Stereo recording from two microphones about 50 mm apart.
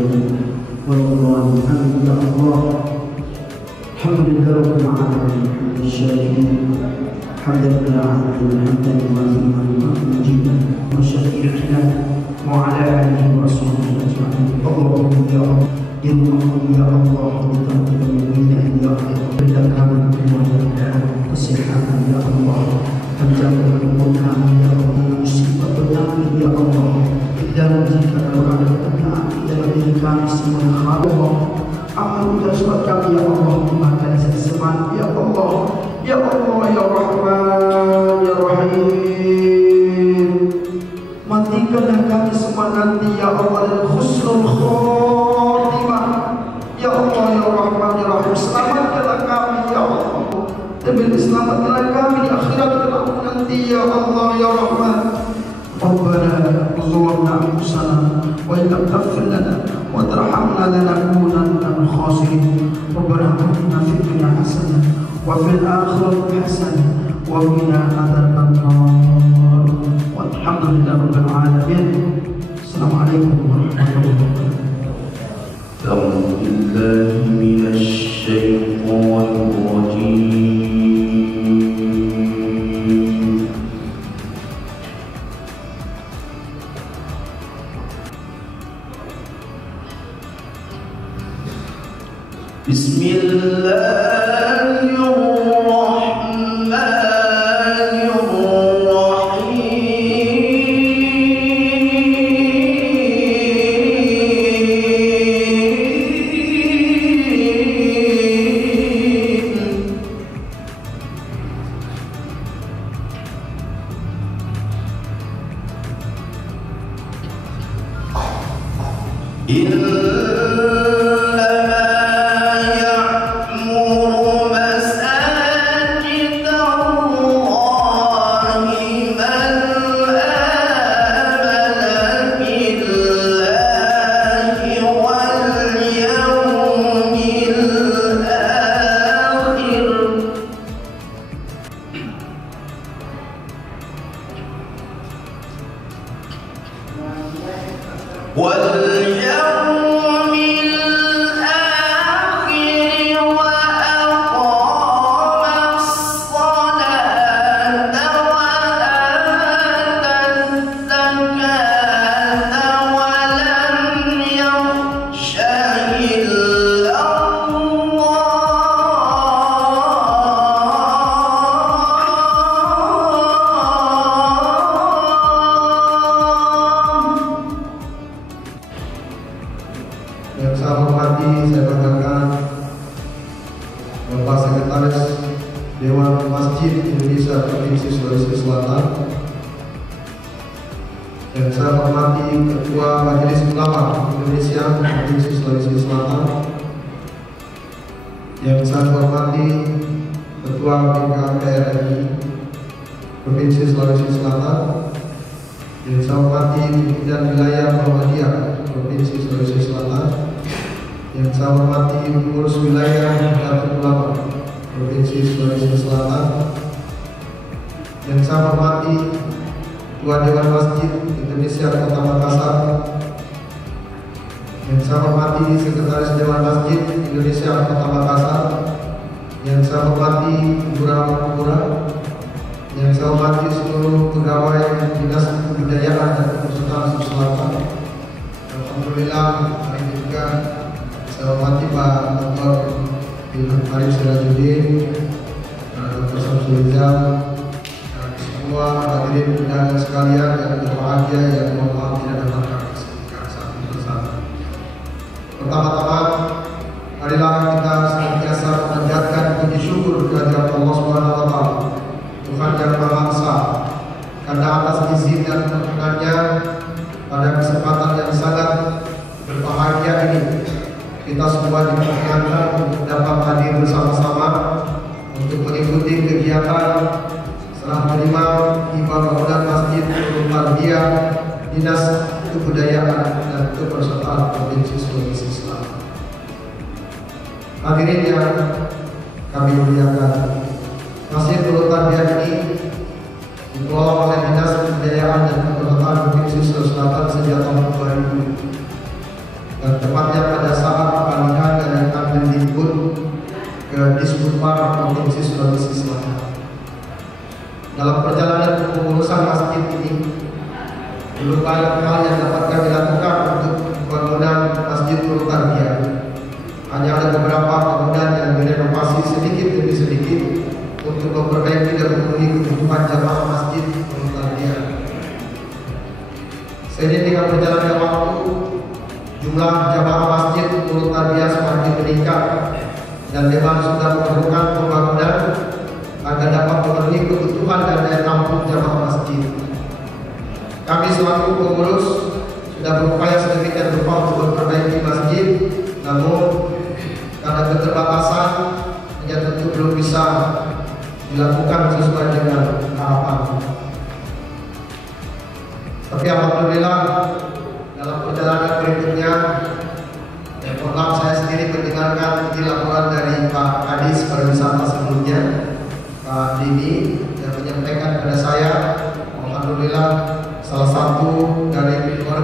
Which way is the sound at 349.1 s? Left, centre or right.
Centre.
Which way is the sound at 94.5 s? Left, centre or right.
Centre.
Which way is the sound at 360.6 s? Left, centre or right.
Centre.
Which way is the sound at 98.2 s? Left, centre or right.
Centre.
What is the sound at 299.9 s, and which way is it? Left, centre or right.
Mantra, centre.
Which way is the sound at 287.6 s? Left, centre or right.
Centre.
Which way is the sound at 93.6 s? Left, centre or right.
Centre.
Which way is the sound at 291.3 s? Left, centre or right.
Centre.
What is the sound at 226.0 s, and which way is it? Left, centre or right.
Mantra, centre.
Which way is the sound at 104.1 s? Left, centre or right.
Centre.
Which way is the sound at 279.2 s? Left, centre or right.
Centre.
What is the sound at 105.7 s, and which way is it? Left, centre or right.
Music, centre.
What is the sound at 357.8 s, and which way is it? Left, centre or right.
Mantra, centre.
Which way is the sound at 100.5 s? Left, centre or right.
Centre.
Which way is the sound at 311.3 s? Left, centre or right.
Centre.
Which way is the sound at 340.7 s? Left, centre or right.
Centre.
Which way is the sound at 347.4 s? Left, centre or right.
Centre.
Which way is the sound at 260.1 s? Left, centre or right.
Centre.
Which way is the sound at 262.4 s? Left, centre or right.
Centre.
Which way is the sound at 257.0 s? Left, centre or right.
Centre.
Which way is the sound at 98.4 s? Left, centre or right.
Centre.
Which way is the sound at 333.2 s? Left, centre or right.
Centre.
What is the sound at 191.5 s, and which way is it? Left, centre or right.
A man's voice, centre.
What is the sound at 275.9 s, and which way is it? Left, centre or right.
Mantra, centre.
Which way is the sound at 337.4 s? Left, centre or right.
Centre.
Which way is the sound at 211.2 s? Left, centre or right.
Centre.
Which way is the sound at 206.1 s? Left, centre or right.
Centre.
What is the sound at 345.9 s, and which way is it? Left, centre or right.
Mantra, centre.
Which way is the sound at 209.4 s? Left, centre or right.
Centre.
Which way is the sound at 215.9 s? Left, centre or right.
Centre.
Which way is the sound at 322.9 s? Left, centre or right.
Centre.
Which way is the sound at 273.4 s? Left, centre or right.
Centre.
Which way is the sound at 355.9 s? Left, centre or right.
Centre.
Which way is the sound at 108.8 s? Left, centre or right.
Centre.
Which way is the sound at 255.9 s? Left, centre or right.
Centre.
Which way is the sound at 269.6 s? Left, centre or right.
Centre.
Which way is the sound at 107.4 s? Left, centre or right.
Centre.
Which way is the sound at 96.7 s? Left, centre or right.
Left.